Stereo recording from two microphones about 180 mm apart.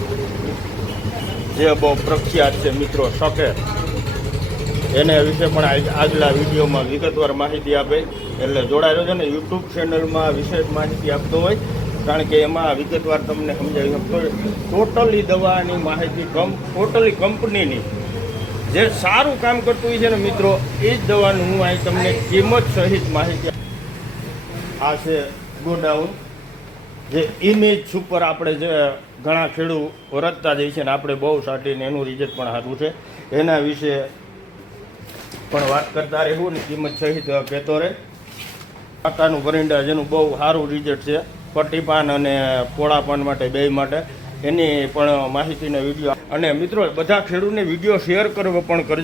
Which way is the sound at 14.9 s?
15° right (ahead or behind).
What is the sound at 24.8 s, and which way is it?
A man's voice, 20° right (ahead or behind).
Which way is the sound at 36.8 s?
5° right (ahead or behind).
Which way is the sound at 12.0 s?
Centre (ahead or behind).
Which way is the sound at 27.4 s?
20° right (ahead or behind).